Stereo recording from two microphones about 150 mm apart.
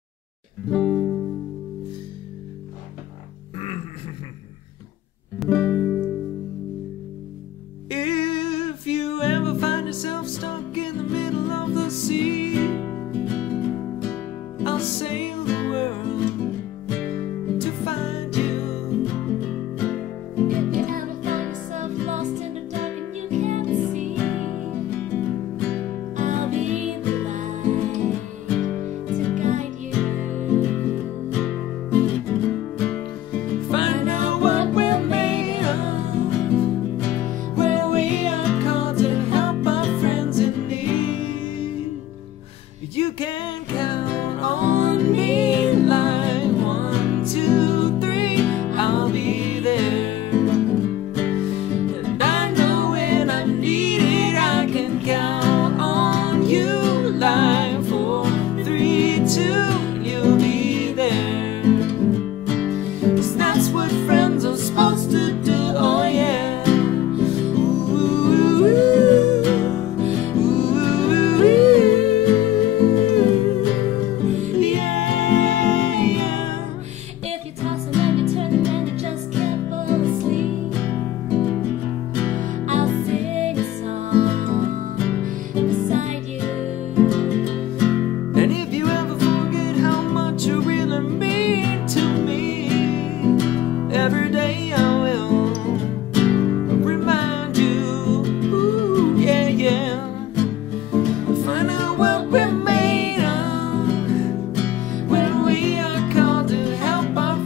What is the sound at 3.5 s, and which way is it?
Music, 35° left (ahead or behind).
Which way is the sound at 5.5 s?
15° left (ahead or behind).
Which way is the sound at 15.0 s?
35° left (ahead or behind).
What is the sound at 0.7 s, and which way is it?
Music, centre (ahead or behind).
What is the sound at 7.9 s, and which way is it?
Music, 35° left (ahead or behind).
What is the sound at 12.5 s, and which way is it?
Music, 15° left (ahead or behind).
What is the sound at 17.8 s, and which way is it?
Music, 40° left (ahead or behind).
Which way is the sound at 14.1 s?
5° left (ahead or behind).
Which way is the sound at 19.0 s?
15° left (ahead or behind).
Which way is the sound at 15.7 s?
35° left (ahead or behind).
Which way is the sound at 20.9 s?
65° right (ahead or behind).